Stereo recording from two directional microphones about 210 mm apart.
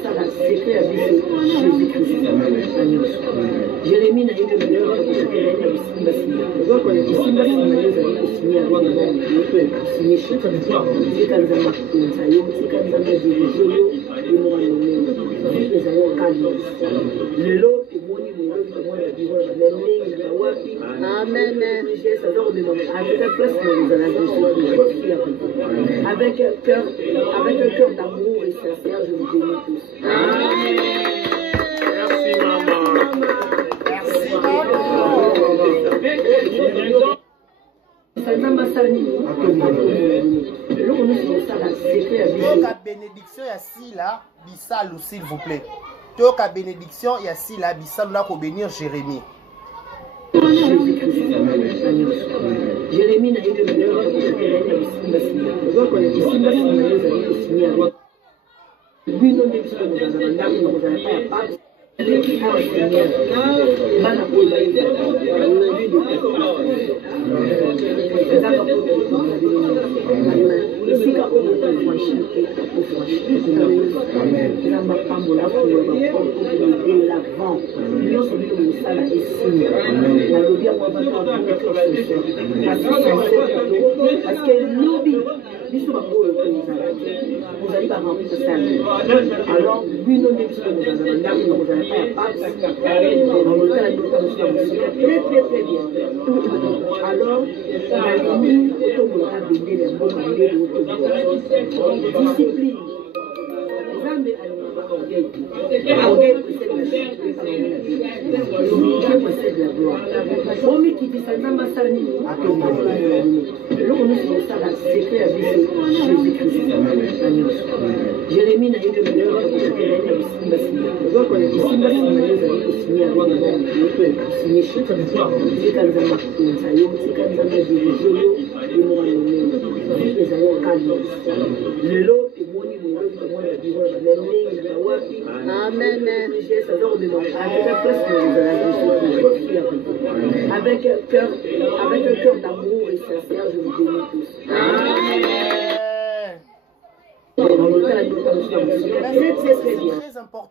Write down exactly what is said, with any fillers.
C'était la vie de Jésus-Christ. Jérémie n'a eu de valeur parce que elle a signé Simba signé chaque fois. C'est quand ça marche, ça y est, c'est quand ça met des jours, ils m'ont amené. Les avons calme. Le lot, au moins, il y a le moins de vivre la même ligne, la wapi. Amen. Ça va demander. Avec la place, nous allons avec un cœur, avec un cœur d'amour et sincère, je vous bénis tous. Amen. Merci, maman. Merci, maman. Toka bénédiction ya Sila Bissalou, s'il vous plaît. Toka bénédiction ya Sila Bissalou là pour bénir Jérémie. Jérémie n'a eu de valeur parce que elle a signé. Lui non des choses dans la dame nous a pas parce que lobby vous allez pas remplir ça. Alors, lui non des choses dans la dame nous a pas très très très bien. Alors, on a mis autour de les bons manières de discipline. Jamais possède la gloire. Homme qui dit ça n'a pas sali. Là, on est ça la secret la vie de Jésus-Christ. Jérémie n'a eu de valeur parce que elle a signé chaque fois. C'est quand ça marche, ça y est, c'est quand ça met des jours, ils m'ont amené. Les avons calme. Le lot, au moins, il y a le moins de vivre la même ligne, la wapi. Amen. Ça va demander. Avec la place, nous allons avec un cœur, avec un cœur d'amour et sincère, je vous bénis tous. Amen. C'est très très bien.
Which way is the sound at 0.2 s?
50° right (ahead or behind).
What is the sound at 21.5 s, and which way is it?
A man's voice, 50° right (ahead or behind).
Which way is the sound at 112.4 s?
50° right (ahead or behind).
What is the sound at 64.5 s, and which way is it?
Chatter, 50° right (ahead or behind).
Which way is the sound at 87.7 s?
50° right (ahead or behind).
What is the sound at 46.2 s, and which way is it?
Speech, 5° left (ahead or behind).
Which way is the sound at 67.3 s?
50° right (ahead or behind).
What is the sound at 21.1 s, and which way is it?
A man's voice, 50° right (ahead or behind).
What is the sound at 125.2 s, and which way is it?
Speech, 50° right (ahead or behind).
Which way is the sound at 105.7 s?
50° right (ahead or behind).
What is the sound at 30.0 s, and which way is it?
Music, 45° right (ahead or behind).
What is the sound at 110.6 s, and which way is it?
Speech, 50° right (ahead or behind).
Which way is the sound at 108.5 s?
50° right (ahead or behind).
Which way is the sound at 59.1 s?
45° right (ahead or behind).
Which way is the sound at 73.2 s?
50° right (ahead or behind).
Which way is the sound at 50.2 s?
50° right (ahead or behind).